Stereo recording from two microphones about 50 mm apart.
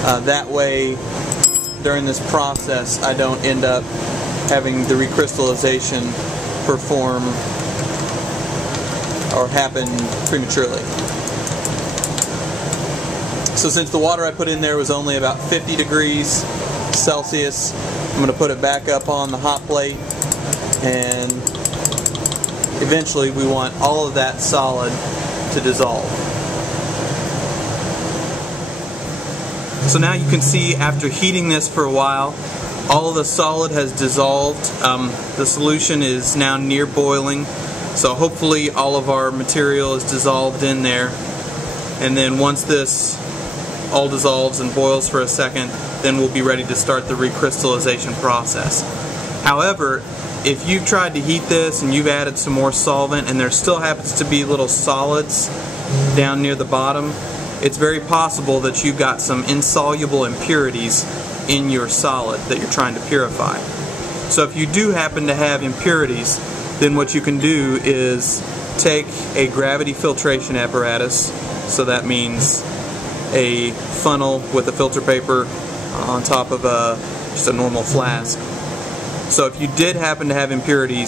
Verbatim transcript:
Uh, that way, during this process, I don't end up having the recrystallization perform or happen prematurely. So since the water I put in there was only about fifty degrees Celsius, I'm going to put it back up on the hot plate, and eventually we want all of that solid to dissolve. So now you can see, after heating this for a while, all of the solid has dissolved. Um, the solution is now near boiling, so hopefully all of our material is dissolved in there. And then once this all dissolves and boils for a second, then we'll be ready to start the recrystallization process. However, if you've tried to heat this and you've added some more solvent and there still happens to be little solids down near the bottom, it's very possible that you've got some insoluble impurities in your solid that you're trying to purify. So if you do happen to have impurities, then what you can do is take a gravity filtration apparatus, so that means a funnel with a filter paper on top of a, just a normal flask. So if you did happen to have impurities,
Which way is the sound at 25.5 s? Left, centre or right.
Right.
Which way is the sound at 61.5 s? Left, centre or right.
Centre.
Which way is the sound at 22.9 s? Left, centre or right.
Right.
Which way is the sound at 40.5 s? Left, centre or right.
Centre.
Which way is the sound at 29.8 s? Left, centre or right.
Centre.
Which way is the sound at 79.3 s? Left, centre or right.
Centre.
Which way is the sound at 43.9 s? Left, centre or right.
Centre.